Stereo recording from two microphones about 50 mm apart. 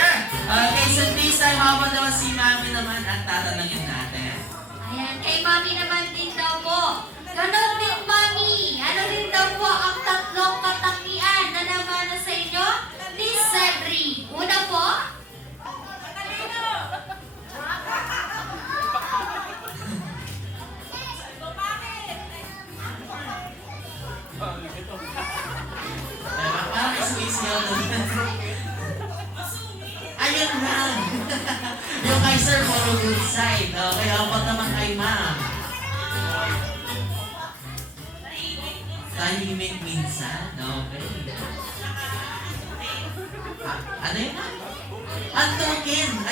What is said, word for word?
Okay, so please, ay habang naman si Mami naman at tatanungin natin. Ayan, kay Mami naman din daw po. Ganon din, Mami. Ano din daw po ang tatlong katangian na namana sa inyo ni Cedric? Una po? Matalino! Bakit? Parang space yun. Ayun lang. Yung kay Sir follow good side. Okay, apat naman kay Ma'am. Tahimik minsan. Okay. Ah, ano yun? Antukin.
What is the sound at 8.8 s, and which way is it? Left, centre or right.
Music, right.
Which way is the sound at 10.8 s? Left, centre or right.
Right.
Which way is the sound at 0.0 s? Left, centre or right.
Right.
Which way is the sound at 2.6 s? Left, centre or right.
Right.